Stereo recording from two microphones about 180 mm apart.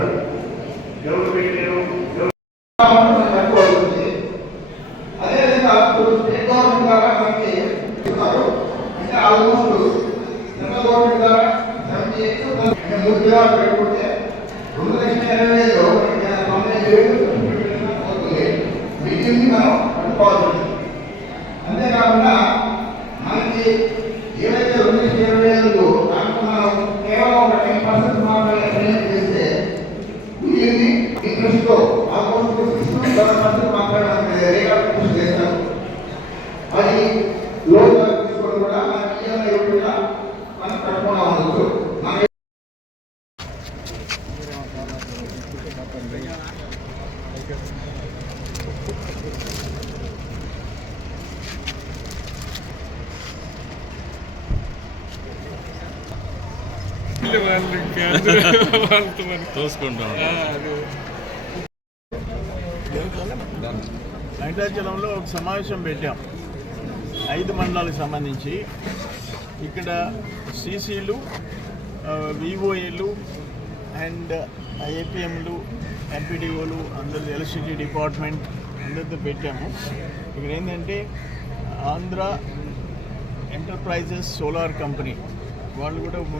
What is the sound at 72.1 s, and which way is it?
Speech, 5° right (ahead or behind).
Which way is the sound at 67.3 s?
5° right (ahead or behind).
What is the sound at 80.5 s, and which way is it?
Speech, 5° right (ahead or behind).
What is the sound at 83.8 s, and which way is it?
Speech, 5° right (ahead or behind).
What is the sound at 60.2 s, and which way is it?
Speech, 60° right (ahead or behind).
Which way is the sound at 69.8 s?
10° right (ahead or behind).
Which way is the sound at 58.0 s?
40° right (ahead or behind).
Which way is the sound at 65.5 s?
5° right (ahead or behind).